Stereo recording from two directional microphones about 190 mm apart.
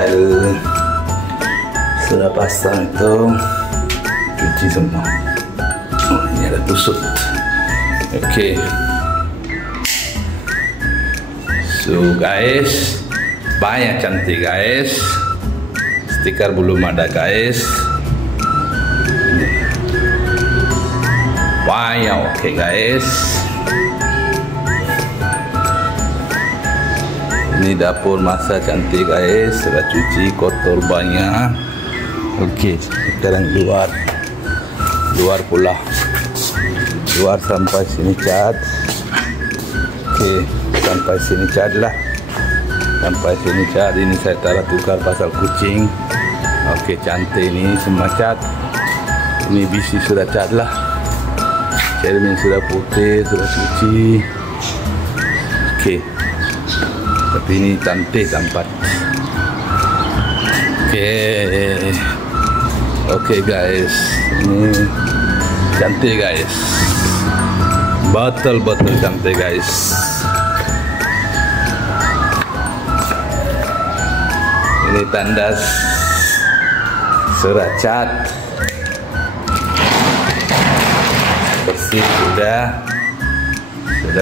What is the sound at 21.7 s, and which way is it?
Speech, centre (ahead or behind).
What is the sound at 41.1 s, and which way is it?
Speech, 5° left (ahead or behind).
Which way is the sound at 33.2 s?
25° left (ahead or behind).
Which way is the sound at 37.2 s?
10° left (ahead or behind).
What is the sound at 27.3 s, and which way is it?
Speech, centre (ahead or behind).